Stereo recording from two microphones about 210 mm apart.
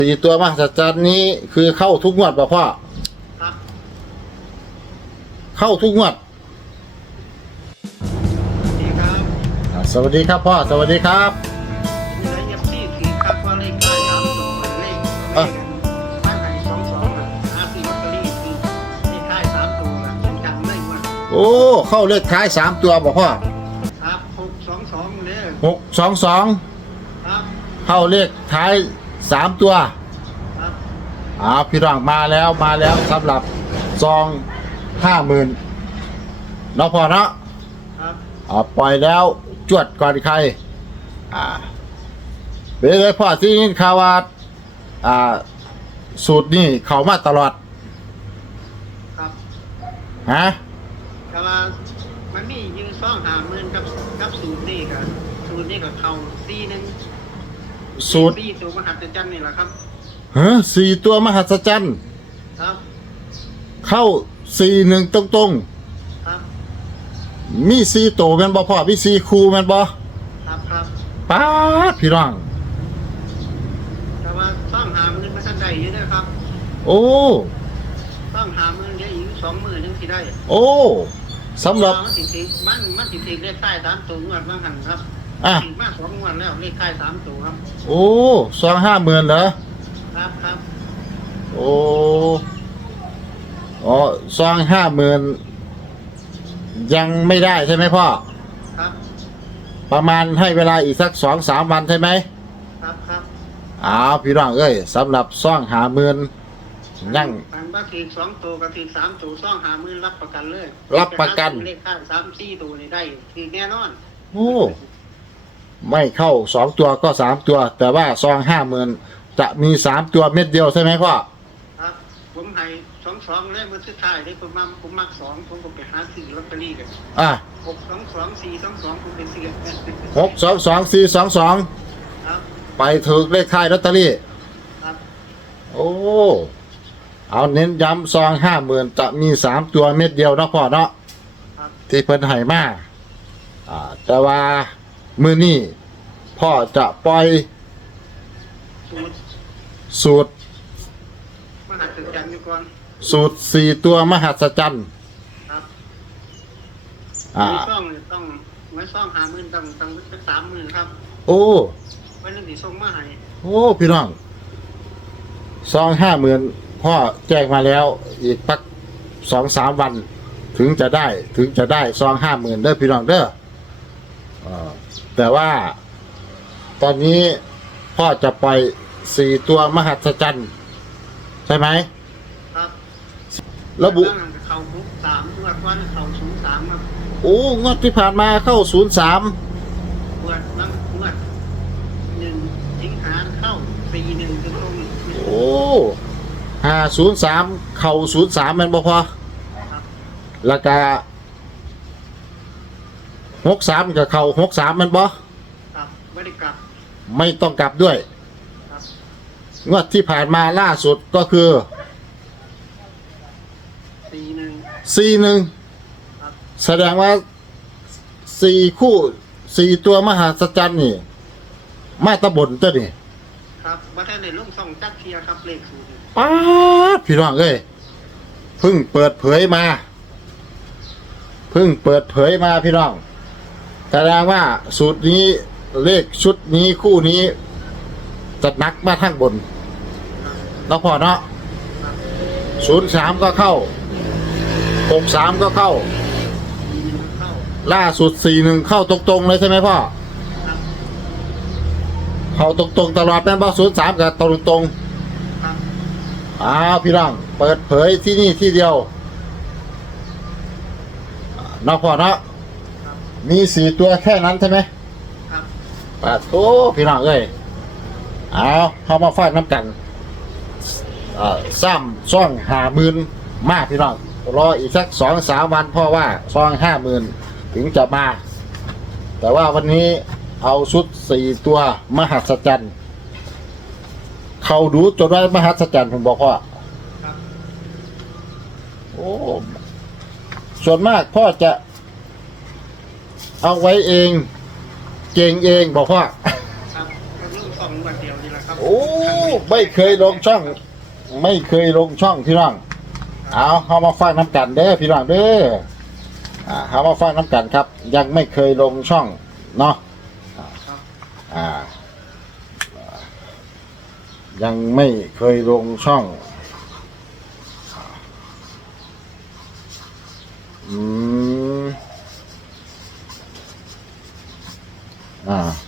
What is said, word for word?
สี่ตัวมหัศจรรย์นี้คือเข้าทุกงวดป่ะพ่อครับเข้าทุกงวดดีครับสวัสดีครับพ่อสวัสดีครับโอ้เข้าเลขท้ายสามตัวป่ะพ่อครับหกสองสองเนี่ยหกสองสองครับเข้าเลขท้ายสามตัวครับอ้าวพี่น้องมาแล้วมาแล้วสำหรับซองห้าหมื่นเนาะพ่อเนาะครับอ่าปล่อยแล้วจวดก่อนใครอ่าเป็นเลยพ่อที่นี่ข่าวว่าอ่าสูตรนี่เข้ามาตลอดครับฮะแต่ว่ามันมียืนซ่องหาหมื่นกับกับสูตรนี่กับสูตรนี่กับเขาซีนึงสูตรสี่ตัวมหัศจรรย์นี่แหละครับฮะสี่ตัวมหัศจรรย์ครับเข้าสี่หนึ่งตรงตรงครับมีสี่ตัวแมนบอพ่อมีสี่คูแมนบอครับครับป้าพี่น้องแต่ว่าซ่องหาหมื่นมาทันใดอยู่นะครับโอ้ซ่องหาหมื่นเดี๋ยวอีกสองหมื่นนึงที่ได้โอ้สำหรับมันสิมันมันสิเลขใต้สามตัวงวดบางหันครับอ่ะมากสองงวดแล้วเลขใต้สามตัวครับโอ้สองห้าหมื่นเหรอครับครับโอ้อ๋อสองห้าหมื่นยังไม่ได้ใช่ไหมพ่อครับประมาณให้เวลาอีกสักสองสามวันใช่ไหมครับครับอ้าวพี่น้องเอ้ยสำหรับซ่องหาหมื่นยังมันบ้าทีสองตัวกับทีสามตัวซ่องหาหมื่นรับประกันเลยรับประกันเลขข้างสามสี่ตัวนี่ได้ทีแน่นอนโอ้ไม่เข้าสองตัวก็สามตัวแต่ว่าซองห้าหมื่นจะมีสามตัวเม็ดเดียวใช่ไหมพ่อครับผมให้สองสองเลยมือสุดท้ายได้ผมมาผมมักสองผมก็ไปหาซื้อลอตเตอรี่กันอ่ะหกสองสองสี่สองสองผมเป็นซื้อหกสองสองสี่สองสองครับไปถือเลขท้ายลอตเตอรี่ครับโอ้เอาเน้นย้ำซองห้าหมื่นจะมีสามตัวเม็ดเดียวนะพ่อเนาะที่เพิ่นให้มาอ่าแต่ว่ามื้อนี้พ่อจะปล่อยสูตรมหัศจรรย์ก่อนสูตรสี่ตัวมหัศจรรย์ครับอ่าต้องต้องไม่ซ่องหาหมื่นต้องต้องเป็นสามหมื่นครับโอ้ไว้นั่นสิส่งมาให้โอ้พี่น้องซองห้าหมื่นพ่อแจ้งมาแล้วอีกปักสองสามวันถึงจะได้ถึงจะได้ซองห้าหมื่นเด้อพี่น้องเด้อ แต่ว่าตอนนี้พ่อจะปล่อยสี่ตัวมหัศจรรย์ใช่ไหมครับระบุเข้าศูนย์สามเมื่อวันเข้าศูนย์สามครับโอ้งวดที่ผ่านมาเข้าศูนย์สามงวดนั่งงวดหนึ่งสิงหาเข้าสี่หนึ่งตรงโอ้ห้าศูนย์สามเข้าศูนย์สามมันบ่พอแล้วก็หกสามกับเข้าหกสามมันบ่ครับไม่ได้กลับไม่ต้องกลับด้วยงวดที่ผ่านมาล่าสุดก็คือสี่หนึ่งสี่หนึ่งแสดงว่าสี่คู่สี่ตัวมหาสัจจันนี่มาตะบนตัวนี่ครับมาได้ในลุงส่องจักเทียครับเลขสูตรป้าพี่น้องเอ้ยเพิ่งเปิดเผยมาเพิ่งเปิดเผยมาพี่น้องแสดงว่าสูตรนี้เลขชุดนี้คู่นี้จัดนักมาทั้งบนแล้วพอเนาะศูนย์สามก็เข้าหกสามก็เข้าล่าสุดสี่หนึ่งเข้าตรงๆเลยใช่ไหมพ่อเข้าตรงๆตลอดแม่นบ่ศูนย์สามกับตรงๆอ้าวพี่น้องเปิดเผยที่นี่ที่เดียวเนาะพ่อเนาะมีสี่ตัวแค่นั้นใช่ไหมครับปาโต้พี่น้องเอ้ยเอาเข้ามาฟาดน้ำกันซ้ำซ่องห้าหมื่นมากพี่น้องรออีกสักสองสามวันเพราะว่าซ่องห้าหมื่นถึงจะมาแต่ว่าวันนี้เอาชุดสี่ตัวมหัศจรรย์เขาดูจนว่ามหัศจรรย์ผมบอกพ่อโอ้ส่วนมากพ่อจะเอาไว้เองเก่งเองบอกพ่อโอ้ไม่เคยลงช่องไม่เคยลงช่องพี่น้องเอาเข้ามาฟังน้ำกันเด้อพี่น้องเด้ออ่าเข้ามาฟังน้ำกันครับยังไม่เคยลงช่องเนาะอ่ายังไม่เคยลงช่องอืมอ่า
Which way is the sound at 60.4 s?
10° right (ahead or behind).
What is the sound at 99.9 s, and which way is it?
A man's voice, 5° right (ahead or behind).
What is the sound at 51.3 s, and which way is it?
Speech, 40° right (ahead or behind).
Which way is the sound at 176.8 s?
10° right (ahead or behind).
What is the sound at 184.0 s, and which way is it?
A man's voice, 35° right (ahead or behind).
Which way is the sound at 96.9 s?
10° right (ahead or behind).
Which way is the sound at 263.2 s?
15° right (ahead or behind).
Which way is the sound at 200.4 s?
5° right (ahead or behind).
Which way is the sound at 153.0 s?
10° right (ahead or behind).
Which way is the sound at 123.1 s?
35° right (ahead or behind).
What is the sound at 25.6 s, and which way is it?
A man's voice, 10° right (ahead or behind).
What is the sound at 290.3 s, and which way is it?
Speech, 10° right (ahead or behind).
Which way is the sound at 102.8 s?
40° right (ahead or behind).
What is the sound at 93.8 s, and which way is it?
A man's voice, 5° right (ahead or behind).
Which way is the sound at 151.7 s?
40° right (ahead or behind).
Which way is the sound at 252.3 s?
5° right (ahead or behind).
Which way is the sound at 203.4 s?
5° right (ahead or behind).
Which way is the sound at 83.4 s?
35° right (ahead or behind).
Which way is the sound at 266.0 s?
5° right (ahead or behind).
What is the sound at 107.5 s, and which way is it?
Speech, 35° right (ahead or behind).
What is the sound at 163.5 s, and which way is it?
Speech, 5° right (ahead or behind).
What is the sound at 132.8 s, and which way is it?
Speech, 5° right (ahead or behind).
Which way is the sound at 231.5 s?
5° right (ahead or behind).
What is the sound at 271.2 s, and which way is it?
Speech, 5° right (ahead or behind).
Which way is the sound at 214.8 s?
5° right (ahead or behind).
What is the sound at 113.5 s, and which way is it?
Speech, 40° right (ahead or behind).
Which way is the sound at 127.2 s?
5° right (ahead or behind).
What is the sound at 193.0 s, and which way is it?
Vehicle, 35° right (ahead or behind).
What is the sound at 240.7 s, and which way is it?
Speech, 5° right (ahead or behind).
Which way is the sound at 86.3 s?
35° right (ahead or behind).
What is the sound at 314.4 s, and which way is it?
A man's voice, 5° right (ahead or behind).